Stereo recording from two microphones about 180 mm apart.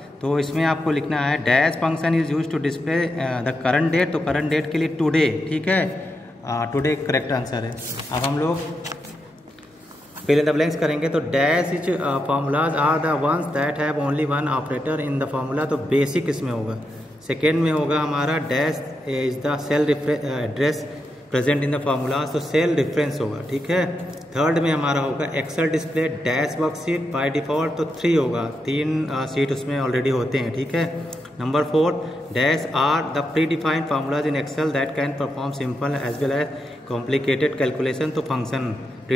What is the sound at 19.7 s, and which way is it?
A man's voice, 5° right (ahead or behind).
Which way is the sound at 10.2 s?
Centre (ahead or behind).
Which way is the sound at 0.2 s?
5° left (ahead or behind).